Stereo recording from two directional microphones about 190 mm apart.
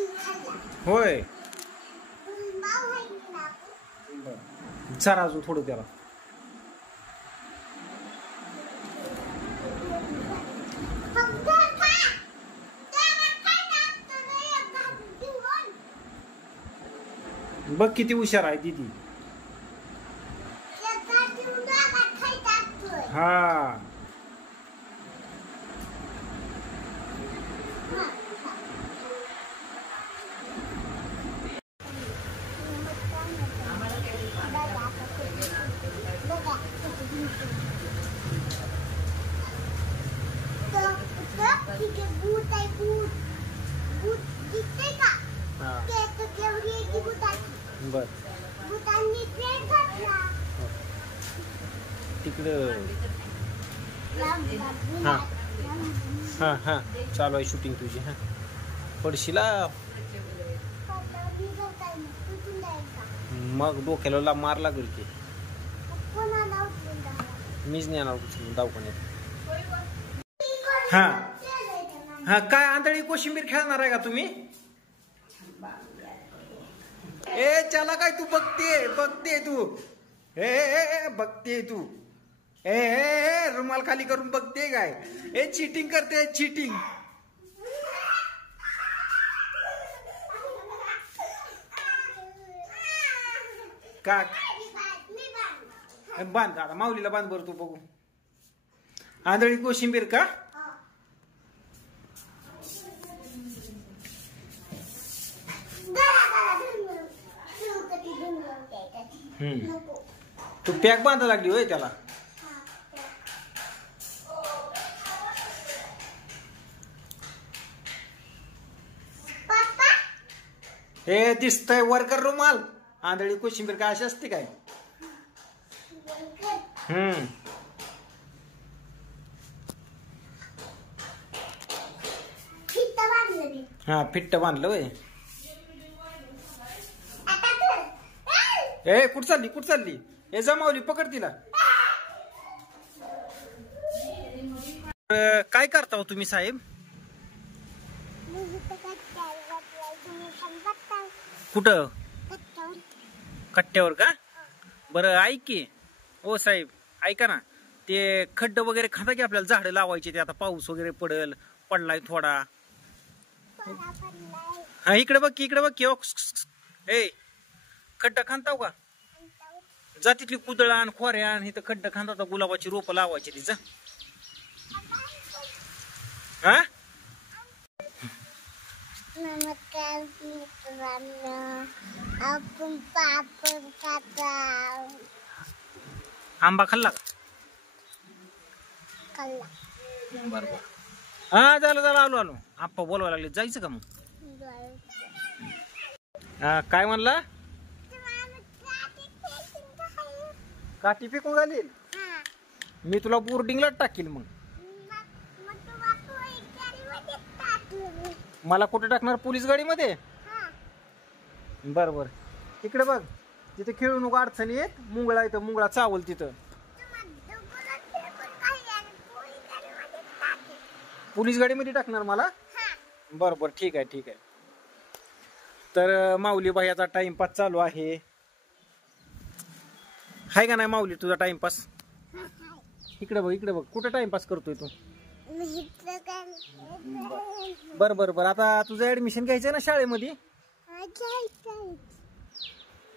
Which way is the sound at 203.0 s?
5° left (ahead or behind).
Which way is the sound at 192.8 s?
5° right (ahead or behind).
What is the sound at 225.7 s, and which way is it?
Speech, centre (ahead or behind).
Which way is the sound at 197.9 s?
10° right (ahead or behind).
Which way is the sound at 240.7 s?
15° left (ahead or behind).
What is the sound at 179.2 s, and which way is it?
Child singing, 25° right (ahead or behind).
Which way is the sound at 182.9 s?
25° right (ahead or behind).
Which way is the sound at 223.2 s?
Centre (ahead or behind).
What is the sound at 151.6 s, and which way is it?
A man's voice, 10° right (ahead or behind).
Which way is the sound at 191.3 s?
30° left (ahead or behind).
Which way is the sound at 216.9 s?
5° right (ahead or behind).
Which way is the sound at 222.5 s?
15° right (ahead or behind).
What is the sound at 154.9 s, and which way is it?
Speech, 10° right (ahead or behind).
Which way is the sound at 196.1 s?
10° left (ahead or behind).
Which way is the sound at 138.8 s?
10° right (ahead or behind).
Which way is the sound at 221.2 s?
5° left (ahead or behind).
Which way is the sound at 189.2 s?
5° right (ahead or behind).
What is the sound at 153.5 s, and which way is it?
A man's voice, 10° right (ahead or behind).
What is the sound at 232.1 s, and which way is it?
Dog, 20° left (ahead or behind).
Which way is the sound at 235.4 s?
5° right (ahead or behind).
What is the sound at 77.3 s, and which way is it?
A man's voice, 5° right (ahead or behind).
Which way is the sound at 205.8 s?
5° right (ahead or behind).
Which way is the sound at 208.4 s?
5° left (ahead or behind).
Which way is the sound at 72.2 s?
10° right (ahead or behind).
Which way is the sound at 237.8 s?
20° right (ahead or behind).